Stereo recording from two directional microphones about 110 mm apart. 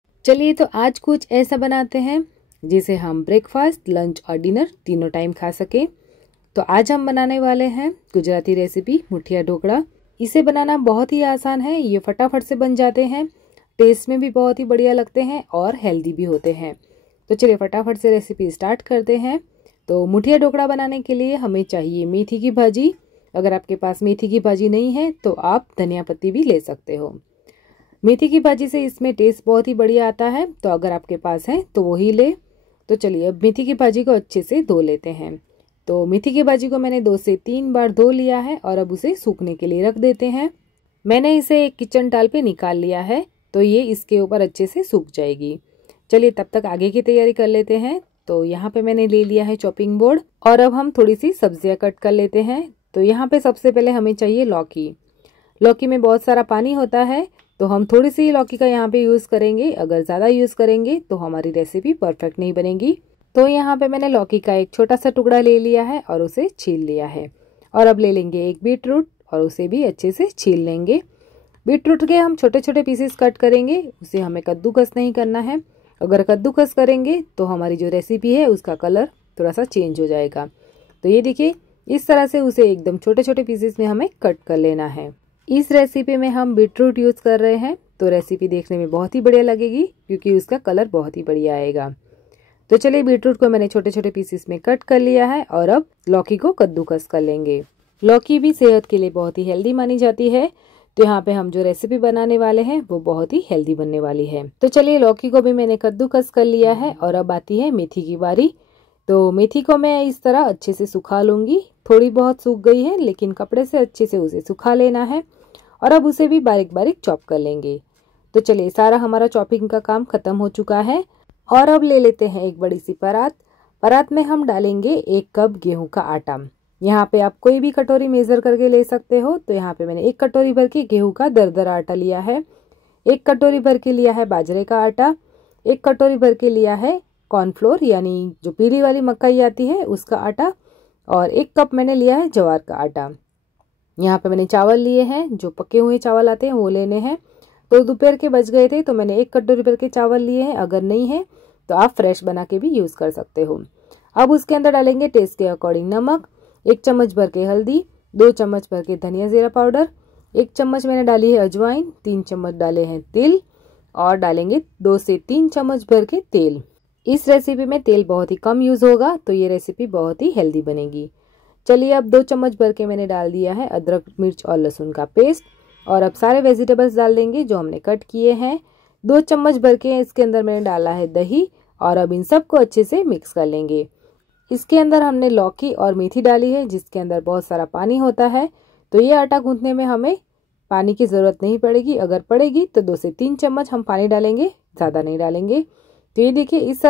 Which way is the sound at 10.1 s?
40° left (ahead or behind).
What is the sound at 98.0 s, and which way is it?
Speech, 40° left (ahead or behind).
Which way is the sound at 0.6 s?
55° left (ahead or behind).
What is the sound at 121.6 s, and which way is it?
A woman's voice, 25° left (ahead or behind).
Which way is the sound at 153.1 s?
25° left (ahead or behind).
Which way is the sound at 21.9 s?
35° left (ahead or behind).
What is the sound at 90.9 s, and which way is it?
Speech, 25° left (ahead or behind).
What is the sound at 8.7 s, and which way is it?
Speech, 60° left (ahead or behind).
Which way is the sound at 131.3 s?
25° left (ahead or behind).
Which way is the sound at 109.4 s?
40° left (ahead or behind).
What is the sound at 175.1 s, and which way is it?
Speech, 30° left (ahead or behind).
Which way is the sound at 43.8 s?
50° left (ahead or behind).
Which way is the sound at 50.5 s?
35° left (ahead or behind).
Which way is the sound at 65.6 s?
30° left (ahead or behind).